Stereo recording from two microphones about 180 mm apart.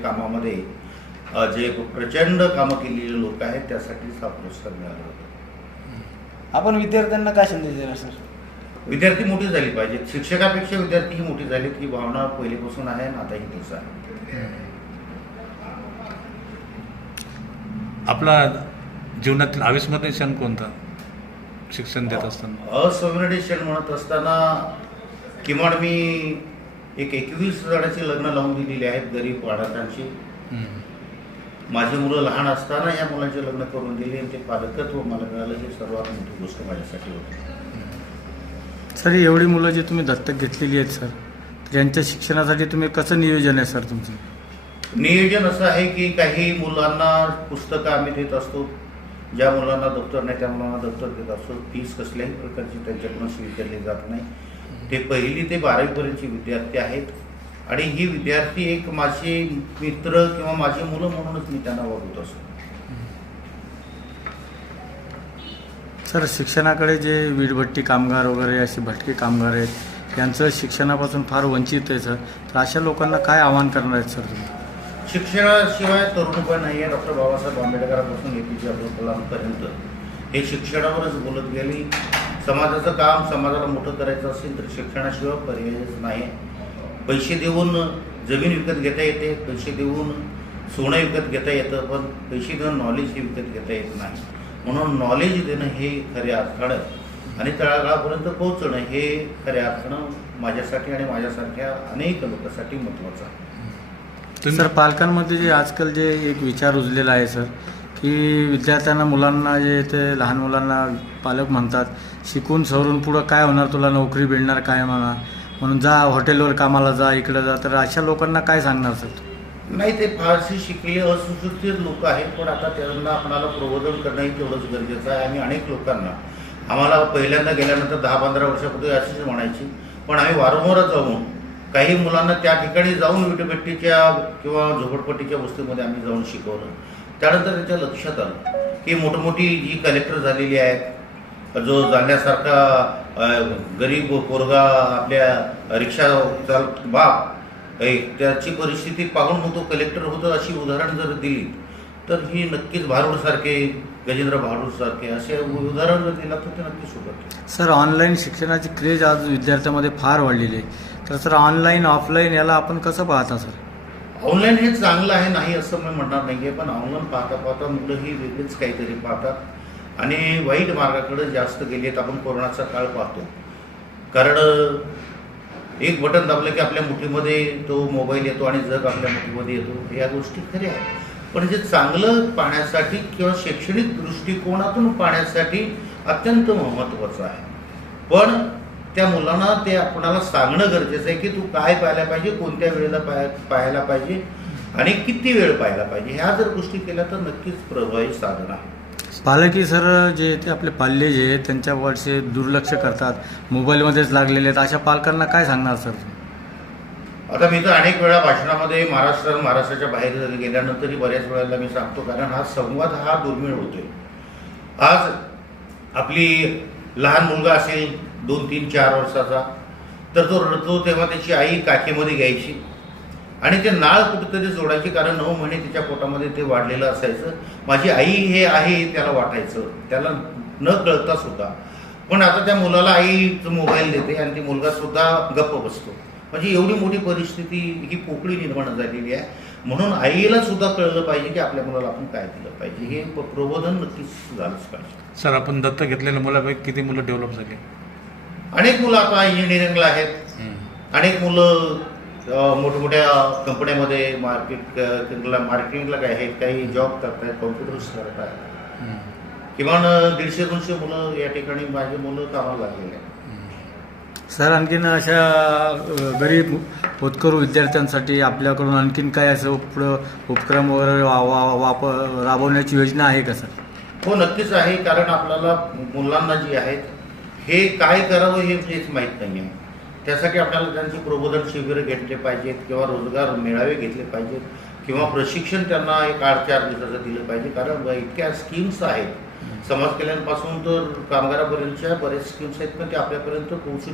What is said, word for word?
कामामध्ये जे प्रचंड कामं केलेले लोक आहेत त्यासाठीच हा पुरस्कार मिळाला होता। आपण विद्यार्थ्यांना काय संदेश देणार सर? विद्यार्थी मोठी झाली पाहिजेत, शिक्षकापेक्षा विद्यार्थी मोठी झालीत ही भावना पहिलेपासून आहे आणि आताही तीच आहे। आपला जीवनातील अविस्मरणीय क्षण कोणता शिक्षण देत असताना? अविस्मरणीय क्षण म्हणत असताना किमान मी एक एकवीस जणांची लग्न लावून दिलेली आहेत गरीब वाडाकांची। माझी मुलं लहान असताना या मुलांचे लग्न करून दिले आणि ते पालकत्व मला मिळालं ही सर्वात मोठी गोष्ट माझ्यासाठी होती। सर एवढी मुलं जी तुम्ही दत्तक घेतलेली आहेत सर, त्यांच्या शिक्षणासाठी तुम्ही कसं नियोजन आहे सर तुमचं? नियोजन असं आहे की काही मुलांना पुस्तकं आम्ही देत असतो, ज्या मुलांना दप्तर नाही त्या मुलांना दप्तर देत असतो। फीस कसल्याही प्रकारची त्यांच्याकडून स्वीकारली जात नाही। ते पहिली ते बारावीपर्यंतचे विद्यार्थी आहेत आणि ही विद्यार्थी एक माझे मित्र किंवा माझी मुलं म्हणूनच मी त्यांना वागवत असतो। सर शिक्षणाकडे जे वीटभट्टी कामगार वगैरे असे भटके कामगार आहेत यांचं शिक्षणापासून फार वंचित आहे सर, तर अशा लोकांना काय आवाहन करणार आहेत सर तुम्ही? शिक्षणाशिवाय तरुण पण नाही आहे। डॉक्टर बाबासाहेब आंबेडकरांपासून ए पी जे अब्दुल कलामपर्यंत हे शिक्षणावरच बोलत गेली। समाजाचं काम समाजाला मोठं करायचं असेल तर शिक्षणाशिवाय पर्यायच नाही। पैसे देऊन जमीन विकत घेता येते, पैसे देऊन सोनं विकत घेता येतं, पण पैसे देऊन नॉलेज हे विकत घेता येत नाही। म्हणून नॉलेज देणं हे खऱ्या अर्थानं आणि तळागाळापर्यंत पोहोचणं हे खऱ्या अर्थानं माझ्यासाठी आणि माझ्यासारख्या अनेक लोकांसाठी महत्त्वाचं आहे। सर पालकांमध्ये जे आजकाल जे एक विचार रुजलेला आहे सर की विद्यार्थ्यांना मुलांना जे ते लहान मुलांना पालक म्हणतात शिकून सवरून पुढं काय होणार, तुला नोकरी मिळणार काय म्हणा, म्हणून जा हॉटेलवर कामाला जा, इकडं जा, तर अशा लोकांना काय सांगणार सर? नाही ते फारसे शिकलेले असुशिक्षित लोक आहेत, पण आता त्यांना आपल्याला प्रबोधन करणंही तेवढंच गरजेचं आहे। आम्ही अनेक लोकांना आम्हाला पहिल्यांदा गेल्यानंतर दहा पंधरा वर्षापूर्वी अशीच म्हणायची, पण आम्ही वारंवार जाऊन काही मुलांना त्या ठिकाणी जाऊन विटभट्टीच्या किंवा झोपडपट्टीच्या वस्तीमध्ये आम्ही जाऊन शिकवलं। त्यानंतर त्याच्या लक्षात आलं की मोठमोठी जी कलेक्टर झालेली आहेत, जो जाण्यासारखा गरीब पोरगा आपल्या रिक्षा चालक बाप त्याची परिस्थिती पाहून मग तो कलेक्टर होतो अशी उदाहरण जर दिली तर ही नक्कीच भारूडसारखे गजेंद्र भारूडसारखे असे उदाहरण जर दिलं तर ते नक्कीच होतं। सर ऑनलाईन शिक्षणाची क्रेज आज विद्यार्थ्यांमध्ये फार वाढलेली आहे, तर सर ऑनलाईन ऑफलाईन याला आपण कसं पाहता सर? ऑनलाईन हे चांगलं आहे नाही असं मी म्हणणार नाही आहे, पण ऑनलाईन पाहता पाहता मुलं ही वेगळीच काहीतरी पाहतात आणि वाईट मार्गाकडे जास्त गेली आहेत। आपण कोरोनाचा काळ पाहतो, कारण एक बटन दाबलं की आपल्या मुठीमध्ये तो मोबाईल येतो आणि जग आपल्या मुठीमध्ये येतो, या गोष्टी खऱ्या आहेत। पण जे चांगलं पाहण्यासाठी किंवा शैक्षणिक दृष्टिकोनातून पाहण्यासाठी अत्यंत महत्त्वाचं आहे, पण त्या मुलांना ते आपणाला सांगणं गरजेचं आहे की तू काय पाहायला पाहिजे, कोणत्या वेळेला पाय पाहायला पाहिजे आणि किती वेळ पाहायला पाहिजे, ह्या जर गोष्टी केल्या तर नक्कीच प्रभावी साधन आहे। पालकी सर जे ते आपले पाल्य जे त्यांच्यावरचे दुर्लक्ष करतात, मोबाईलमध्येच लागलेले आहेत, अशा पालकांना काय सांगणार सर? आता मी तर अनेक वेळा भाषणामध्ये महाराष्ट्र महाराष्ट्राच्या बाहेर गेल्यानंतरही बऱ्याच वेळेला मी सांगतो, कारण हा संवाद हा दुर्मिळ होतोय। आज आपली लहान मुलगा असेल दोन तीन चार वर्षाचा, तर तो रडतो तेव्हा त्याची आई काखेमध्ये घ्यायची आणि ते नाळ कुठेतरी जोडायची, कारण नऊ महिने तिच्या पोटामध्ये ते वाढलेलं असायचं। माझी आई हे आहे त्याला वाटायचं, त्याला न कळता सुद्धा। पण आता त्या मुलाला आईचं मोबाईल देते आणि ती मुलगा सुद्धा गप्प बसतो, म्हणजे एवढी मोठी परिस्थिती ही पोकळी निर्माण झालेली आहे। म्हणून आईला सुद्धा कळलं पाहिजे की आपल्या मुलाला आपण काय दिलं पाहिजे, हे प्रबोधन नक्कीच झालंच पाहिजे। सर आपण दत्तक घेतलेल्या मुलापैकी किती मुलं डेव्हलप झाली? अनेक मुलं आता इंजिनिअरिंगला आहेत, अनेक मुलं मोठमोठ्या कंपन्यामध्ये मार्केट मार्केटिंगला काय आहेत, काही जॉब करत आहेत, कॉम्प्युटर्स करत आहेत। किमान दीडशे दोनशे मुलं या ठिकाणी माझे मुलं कामाला लागलेले आहेत। सर आणखीन अशा गरीब होतकरू विद्यार्थ्यांसाठी आपल्याकडून आणखीन काय असं पुढं उपक्रम वगैरे वाप राबवण्याची योजना आहे का सर? हो नक्कीच आहे, कारण आपल्याला मुलांना जी आहेत हे काय करावं हे तेच माहीत नाही आहे। त्यासाठी आपल्याला त्यांची प्रबोधन शिबिरं घेतले पाहिजेत किंवा रोजगार मेळावे घेतले पाहिजेत किंवा प्रशिक्षण त्यांना एक आठ चार दिवसाचं दिलं पाहिजे, कारण इतक्या स्कीम्स आहेत समाज कल्याणपासून तर कामगारापर्यंतच्या बरेच स्कीम्स आहेत, पण ते आपल्यापर्यंत पोहोचू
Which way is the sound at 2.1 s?
Centre (ahead or behind).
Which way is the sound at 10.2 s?
Centre (ahead or behind).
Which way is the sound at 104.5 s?
20° left (ahead or behind).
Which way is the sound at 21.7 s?
60° right (ahead or behind).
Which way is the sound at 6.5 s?
35° left (ahead or behind).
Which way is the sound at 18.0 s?
60° right (ahead or behind).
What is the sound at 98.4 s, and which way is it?
A man's voice, centre (ahead or behind).